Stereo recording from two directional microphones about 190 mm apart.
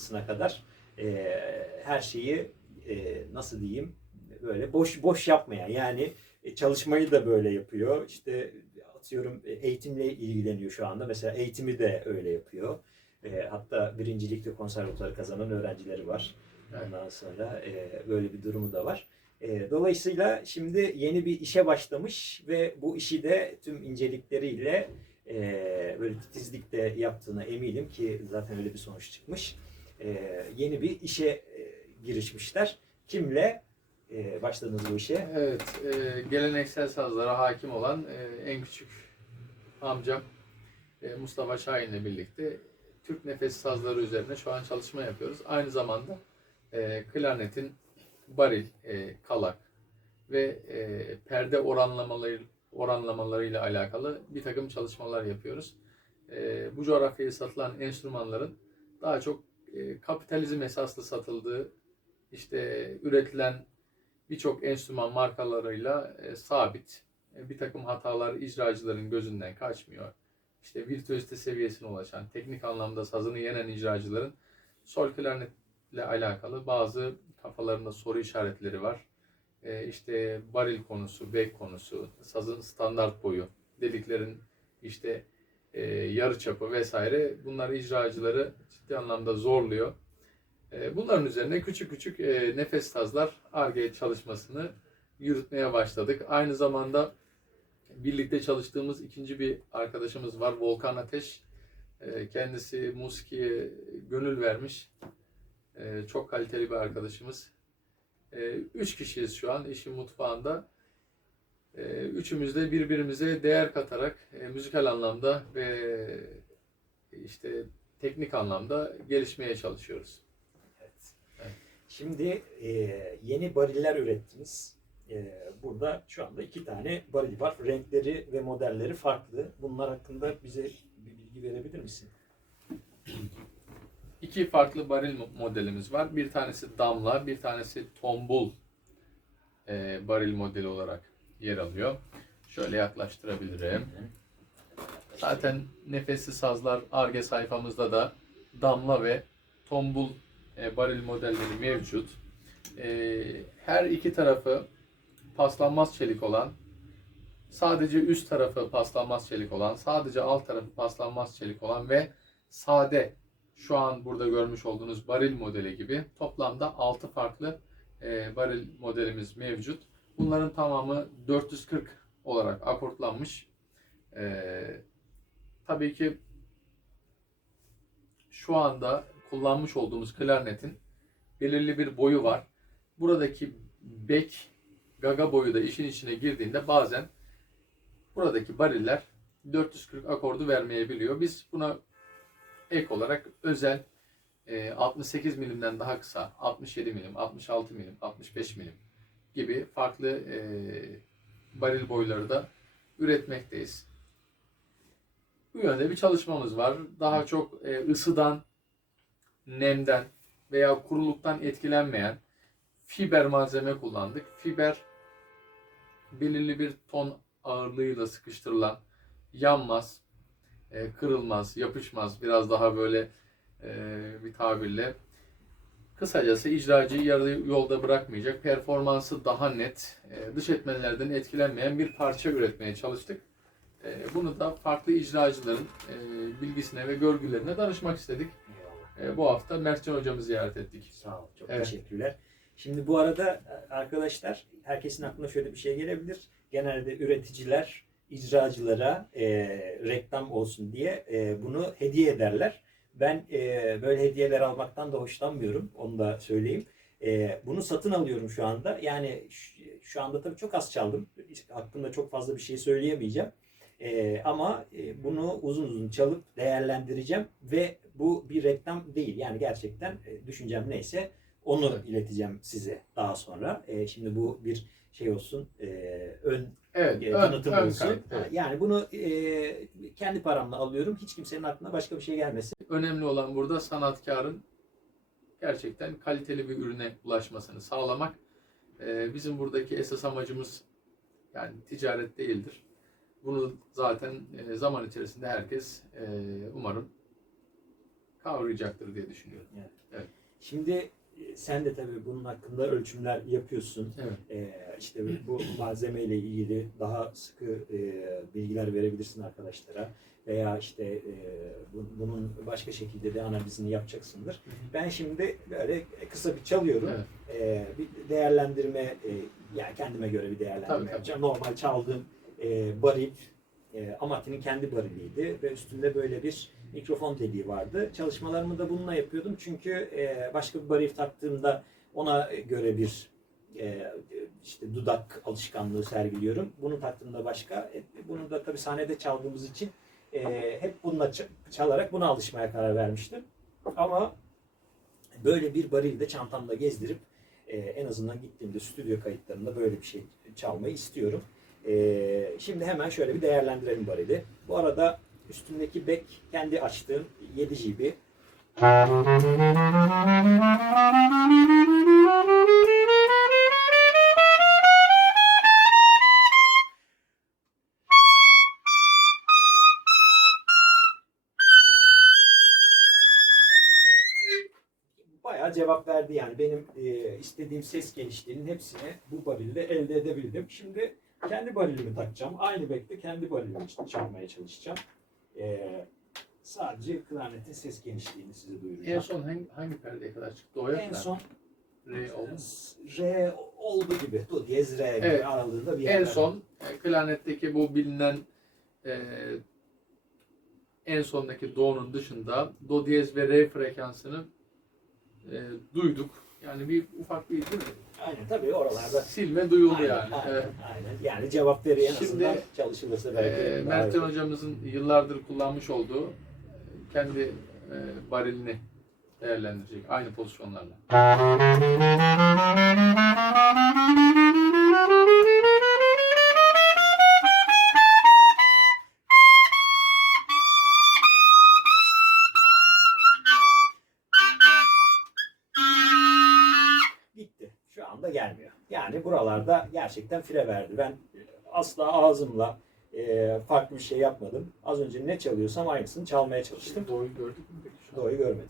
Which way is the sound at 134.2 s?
5° left (ahead or behind).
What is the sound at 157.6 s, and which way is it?
Speech, 10° left (ahead or behind).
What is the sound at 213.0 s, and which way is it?
Speech, 15° left (ahead or behind).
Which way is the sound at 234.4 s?
15° left (ahead or behind).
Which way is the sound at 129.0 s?
15° right (ahead or behind).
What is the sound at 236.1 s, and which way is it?
Speech, 15° left (ahead or behind).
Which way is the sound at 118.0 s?
15° left (ahead or behind).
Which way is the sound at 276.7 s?
15° left (ahead or behind).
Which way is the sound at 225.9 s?
10° left (ahead or behind).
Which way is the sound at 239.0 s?
15° left (ahead or behind).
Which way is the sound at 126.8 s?
15° right (ahead or behind).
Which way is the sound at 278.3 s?
15° right (ahead or behind).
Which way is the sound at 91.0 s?
15° left (ahead or behind).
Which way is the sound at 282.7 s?
15° left (ahead or behind).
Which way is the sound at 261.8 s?
15° right (ahead or behind).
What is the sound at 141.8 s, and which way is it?
Speech, 10° left (ahead or behind).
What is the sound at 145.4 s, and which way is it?
Speech, 10° left (ahead or behind).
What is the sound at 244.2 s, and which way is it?
Speech, 10° right (ahead or behind).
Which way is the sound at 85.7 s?
15° left (ahead or behind).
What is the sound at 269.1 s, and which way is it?
Speech, 10° right (ahead or behind).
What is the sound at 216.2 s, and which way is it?
Speech, 15° left (ahead or behind).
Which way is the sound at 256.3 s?
15° right (ahead or behind).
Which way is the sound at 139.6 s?
10° left (ahead or behind).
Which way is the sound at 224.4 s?
15° left (ahead or behind).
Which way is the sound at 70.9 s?
15° left (ahead or behind).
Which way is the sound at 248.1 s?
15° right (ahead or behind).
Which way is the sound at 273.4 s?
15° right (ahead or behind).